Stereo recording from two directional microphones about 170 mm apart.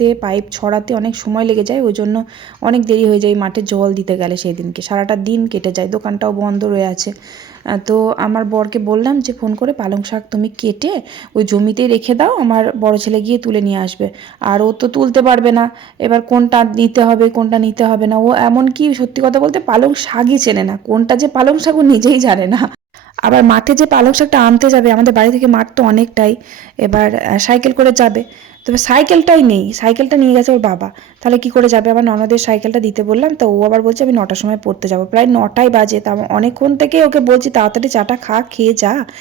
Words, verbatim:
Pipe ছড়াতে অনেক সময় লেগে যায়, ওই জন্য অনেক দেরি হয়ে যায় মাঠে জল দিতে গেলে। সেই দিনকে সারাটা দিন কেটে যায়, দোকানটাও বন্ধ রয়ে আছে। তো আমার বরকে বললাম যে ফোন করে পালং শাক তুমি কেটে ওই জমিতে রেখে দাও, আমার বড় ছেলে গিয়ে তুলে নিয়ে আসবে। আর ও তো তুলতে পারবে না, এবার কোনটা নিতে হবে কোনটা নিতে হবে না, ও এমনকি সত্যি কথা বলতে পালং শাকই চেনে না, কোনটা যে পালং শাক ও নিজেই জানে না। আবার মাঠে যে পালং শাকটা আনতে যাবে, আমাদের বাড়ি থেকে মাঠ তো অনেকটাই, এবার সাইকেল করে যাবে, তবে সাইকেলটাই নেই, সাইকেলটা নিয়ে গেছে ওর বাবা, তাহলে কি করে যাবে? আমার ননদের সাইকেলটা দিতে বললাম, তো ও আবার বলছে আমি নটার সময় পড়তে যাবো। প্রায় নটাই বাজে, তা অনেকক্ষণ থেকে ওকে বলছি তাড়াতাড়ি চাটা খা, খেয়ে যা,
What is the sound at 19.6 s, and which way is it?
Speech, 30° right (ahead or behind).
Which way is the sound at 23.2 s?
60° right (ahead or behind).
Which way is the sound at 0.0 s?
30° right (ahead or behind).